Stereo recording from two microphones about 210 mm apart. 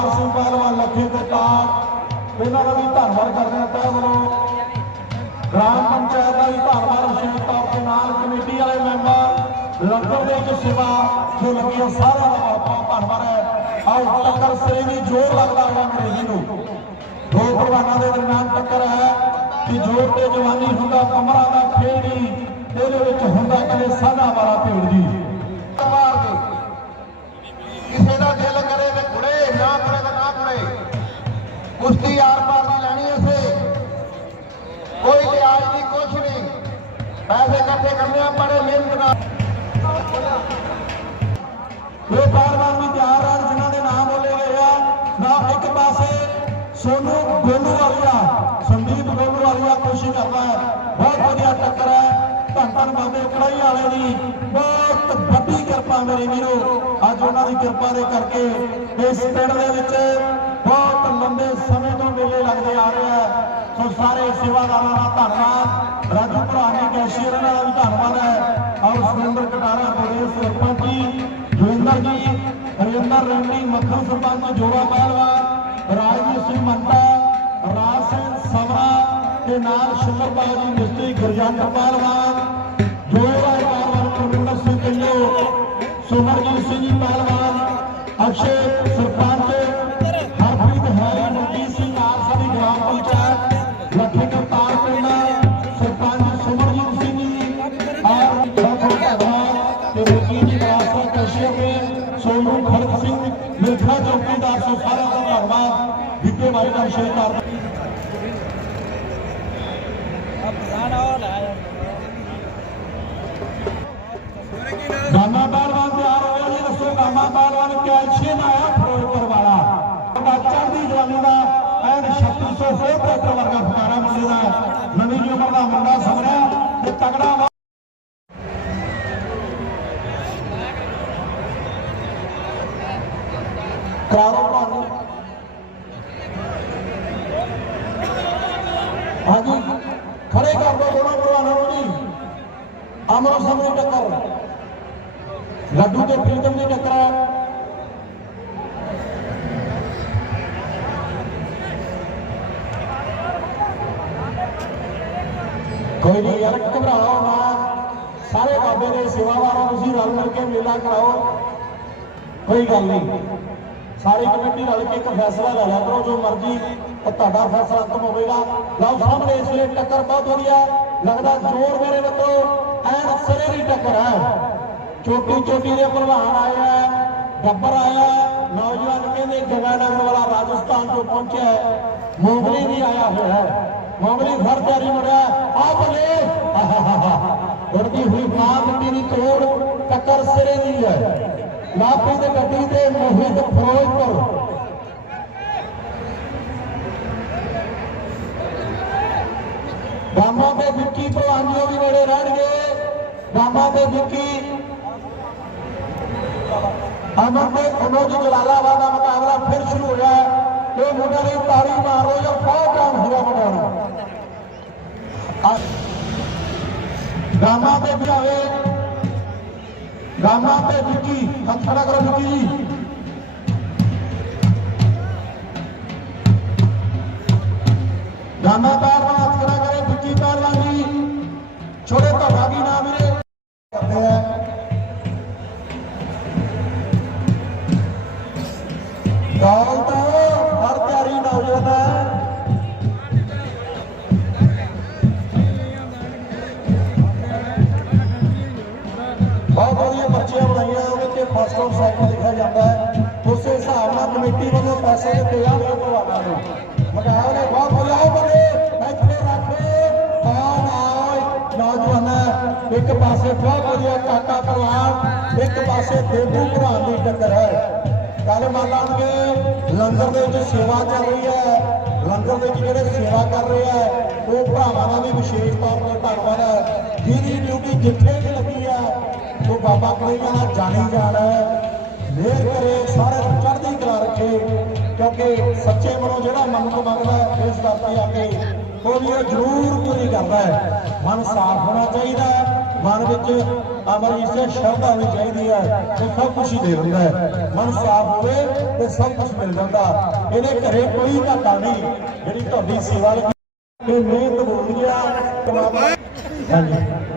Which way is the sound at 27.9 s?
25° left (ahead or behind).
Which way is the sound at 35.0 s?
25° left (ahead or behind).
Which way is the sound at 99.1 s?
30° left (ahead or behind).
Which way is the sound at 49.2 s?
30° left (ahead or behind).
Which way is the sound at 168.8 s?
30° left (ahead or behind).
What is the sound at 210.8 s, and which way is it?
A man's voice, 30° left (ahead or behind).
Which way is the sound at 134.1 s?
30° left (ahead or behind).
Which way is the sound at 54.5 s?
30° left (ahead or behind).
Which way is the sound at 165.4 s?
30° left (ahead or behind).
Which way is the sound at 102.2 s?
30° left (ahead or behind).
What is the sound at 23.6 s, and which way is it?
A man's voice, 25° left (ahead or behind).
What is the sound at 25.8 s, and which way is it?
Music, 25° left (ahead or behind).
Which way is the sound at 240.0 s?
55° left (ahead or behind).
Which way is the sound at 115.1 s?
30° left (ahead or behind).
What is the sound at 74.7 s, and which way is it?
Music, 25° left (ahead or behind).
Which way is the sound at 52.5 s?
30° left (ahead or behind).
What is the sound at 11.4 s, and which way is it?
Music, 30° left (ahead or behind).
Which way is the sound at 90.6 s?
25° left (ahead or behind).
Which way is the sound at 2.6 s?
25° left (ahead or behind).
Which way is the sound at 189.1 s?
30° left (ahead or behind).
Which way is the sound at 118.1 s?
30° left (ahead or behind).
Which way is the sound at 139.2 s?
30° left (ahead or behind).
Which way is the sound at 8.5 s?
25° left (ahead or behind).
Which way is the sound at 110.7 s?
30° left (ahead or behind).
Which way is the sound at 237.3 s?
40° left (ahead or behind).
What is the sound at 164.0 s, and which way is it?
A man's voice, 25° left (ahead or behind).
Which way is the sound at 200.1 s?
30° left (ahead or behind).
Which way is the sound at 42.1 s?
25° left (ahead or behind).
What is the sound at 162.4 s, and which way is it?
A man's voice, 30° left (ahead or behind).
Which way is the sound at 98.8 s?
50° left (ahead or behind).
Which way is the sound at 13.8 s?
30° left (ahead or behind).